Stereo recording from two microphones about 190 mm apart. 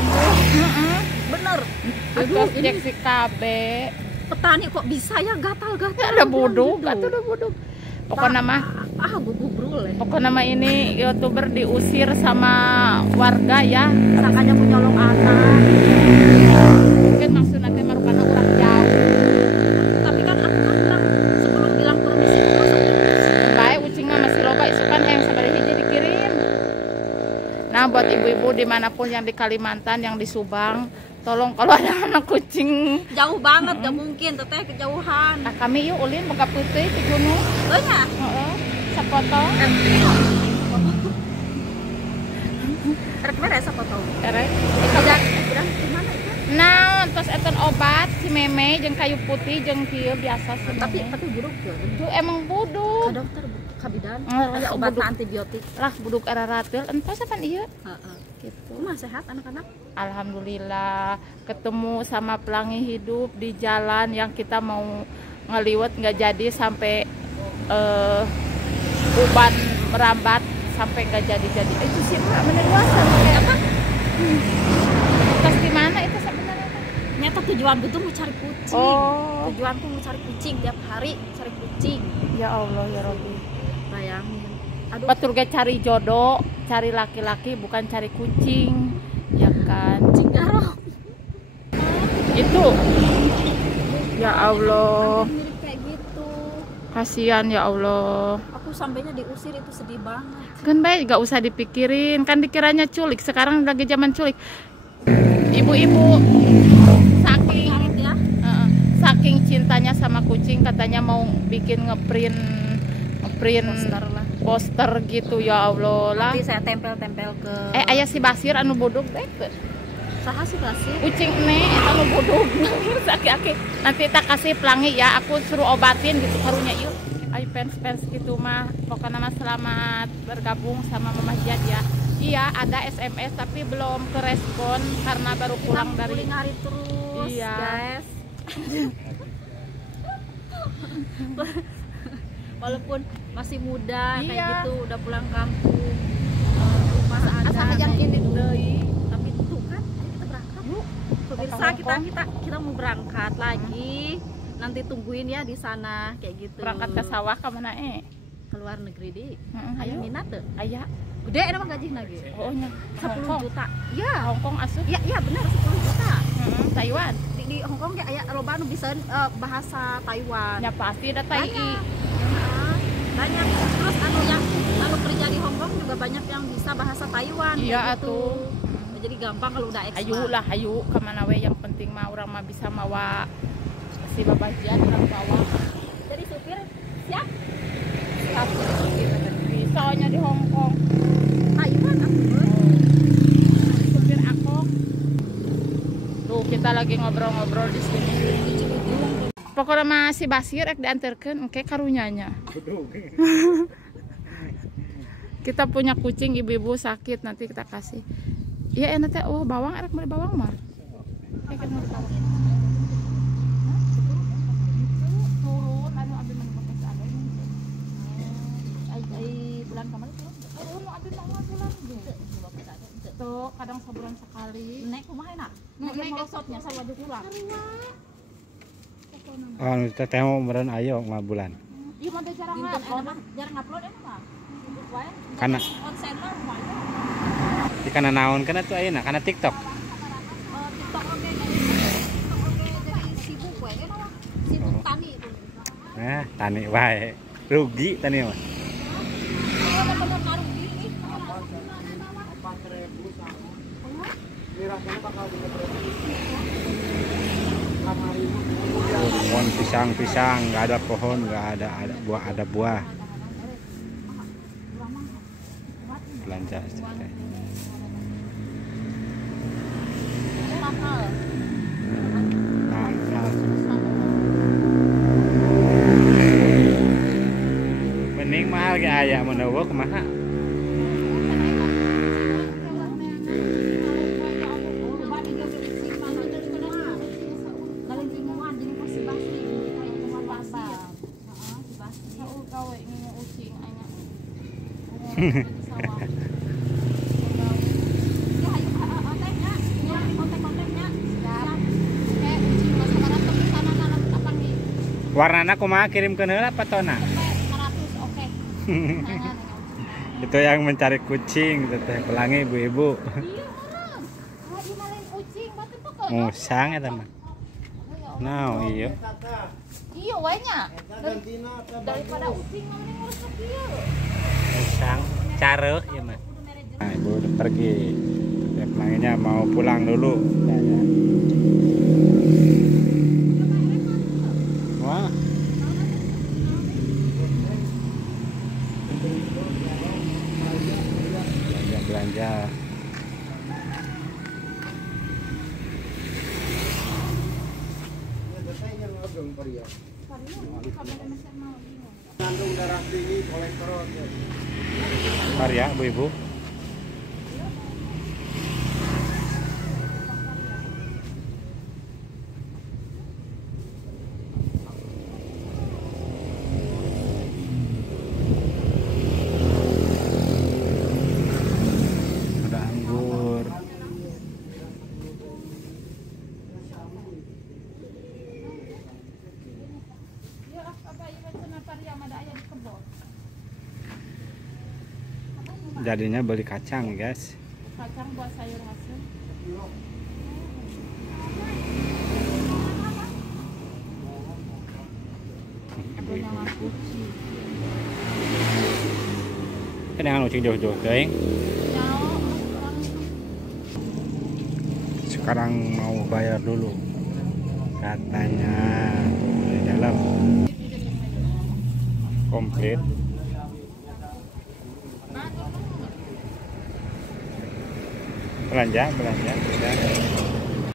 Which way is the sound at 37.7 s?
25° right (ahead or behind).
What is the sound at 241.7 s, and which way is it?
Vehicle, 55° right (ahead or behind).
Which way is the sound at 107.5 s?
35° right (ahead or behind).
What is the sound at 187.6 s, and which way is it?
Vehicle, 60° right (ahead or behind).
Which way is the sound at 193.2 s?
30° left (ahead or behind).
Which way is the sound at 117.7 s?
5° left (ahead or behind).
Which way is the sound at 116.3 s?
15° right (ahead or behind).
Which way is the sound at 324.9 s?
5° right (ahead or behind).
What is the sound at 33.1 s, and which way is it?
Speech, 25° right (ahead or behind).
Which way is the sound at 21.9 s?
55° left (ahead or behind).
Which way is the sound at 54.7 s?
20° right (ahead or behind).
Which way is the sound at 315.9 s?
5° right (ahead or behind).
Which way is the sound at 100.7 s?
5° right (ahead or behind).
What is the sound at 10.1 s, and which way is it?
Speech, 5° left (ahead or behind).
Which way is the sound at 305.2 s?
Centre (ahead or behind).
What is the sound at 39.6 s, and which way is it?
Speech, 60° right (ahead or behind).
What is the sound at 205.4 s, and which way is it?
Speech, 15° right (ahead or behind).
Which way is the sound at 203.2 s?
15° right (ahead or behind).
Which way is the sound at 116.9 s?
15° right (ahead or behind).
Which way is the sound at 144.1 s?
10° left (ahead or behind).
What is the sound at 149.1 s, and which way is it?
Vehicle, 5° right (ahead or behind).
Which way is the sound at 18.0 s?
55° left (ahead or behind).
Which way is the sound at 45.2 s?
65° right (ahead or behind).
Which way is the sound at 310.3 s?
Centre (ahead or behind).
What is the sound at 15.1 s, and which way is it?
Vehicle, 60° right (ahead or behind).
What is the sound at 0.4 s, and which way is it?
Vehicle, 60° right (ahead or behind).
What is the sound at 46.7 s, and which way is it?
Vehicle, 5° left (ahead or behind).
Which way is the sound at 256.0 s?
50° right (ahead or behind).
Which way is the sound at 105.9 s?
50° left (ahead or behind).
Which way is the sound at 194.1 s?
10° left (ahead or behind).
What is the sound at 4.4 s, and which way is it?
Speech, 25° right (ahead or behind).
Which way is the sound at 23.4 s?
60° left (ahead or behind).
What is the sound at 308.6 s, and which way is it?
Speech, centre (ahead or behind).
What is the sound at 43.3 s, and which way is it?
Vehicle, 15° right (ahead or behind).